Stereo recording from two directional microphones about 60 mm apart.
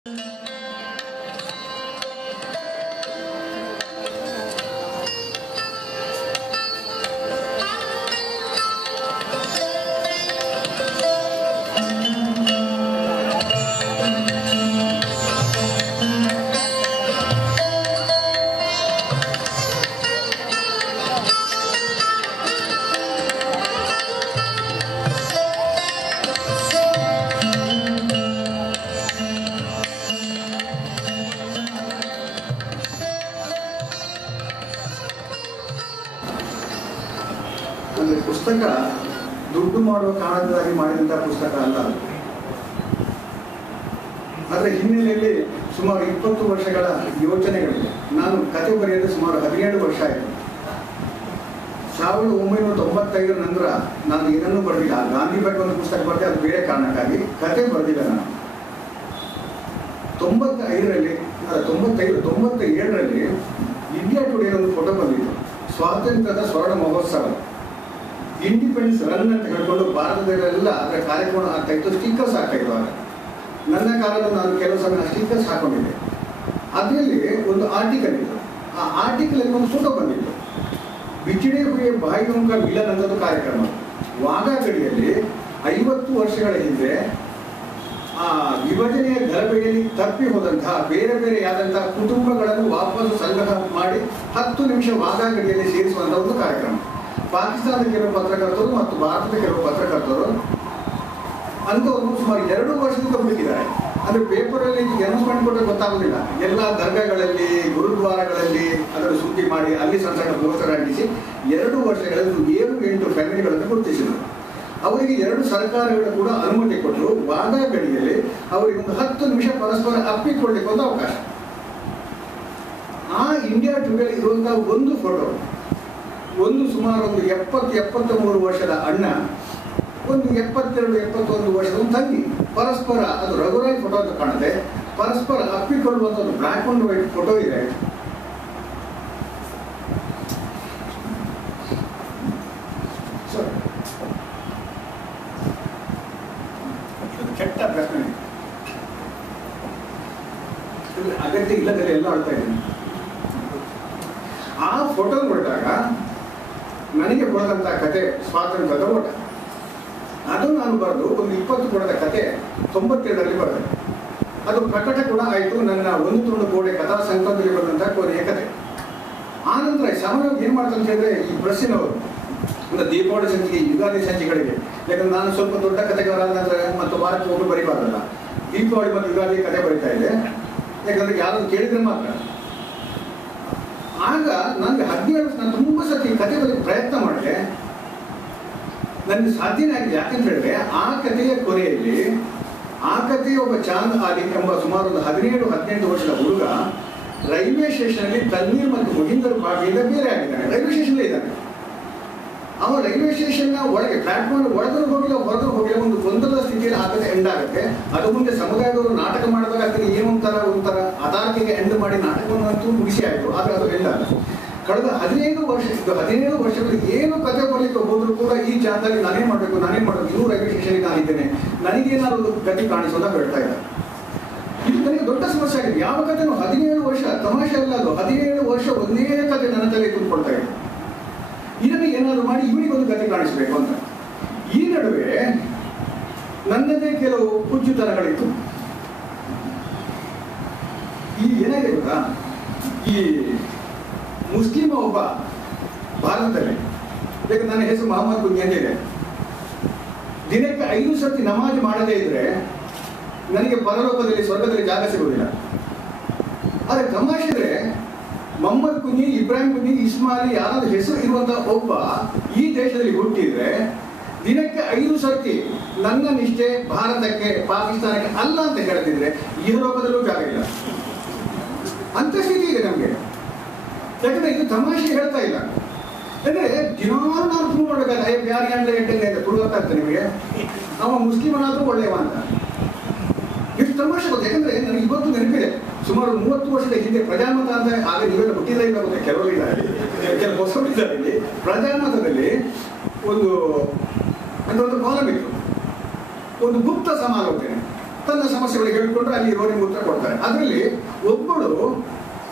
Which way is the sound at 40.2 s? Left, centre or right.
Centre.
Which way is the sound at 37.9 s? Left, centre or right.
Centre.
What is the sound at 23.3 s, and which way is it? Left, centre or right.
Music, centre.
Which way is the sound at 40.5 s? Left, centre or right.
Right.